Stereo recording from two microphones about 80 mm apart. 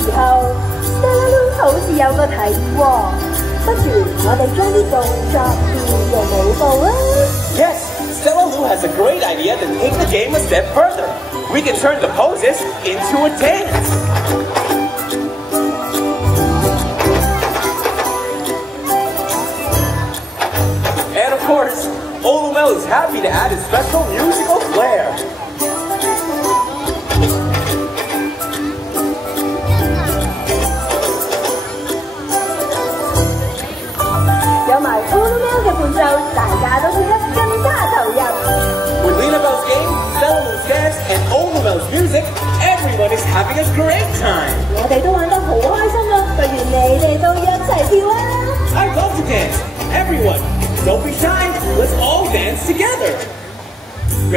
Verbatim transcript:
時候，啦啦嚕好似有個提議喎，不如我哋將呢個作變形舞步啊 ！Yes, Stella Lou has a great idea to take the game a step further. We can turn the poses into a dance. And of course, Olumel is happy to add his special musical flair. With Lina-Belle's game, Stella Lou's dance, and Olumel music, everyone is having a great time. I love to dance. Everyone, don't be shy. Let's all dance together.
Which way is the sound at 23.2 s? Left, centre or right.
Centre.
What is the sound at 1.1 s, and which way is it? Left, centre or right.
Music, centre.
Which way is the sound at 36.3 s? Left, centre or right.
Centre.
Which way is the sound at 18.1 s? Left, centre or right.
Centre.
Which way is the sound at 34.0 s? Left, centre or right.
Left.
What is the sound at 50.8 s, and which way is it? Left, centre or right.
A woman's voice, centre.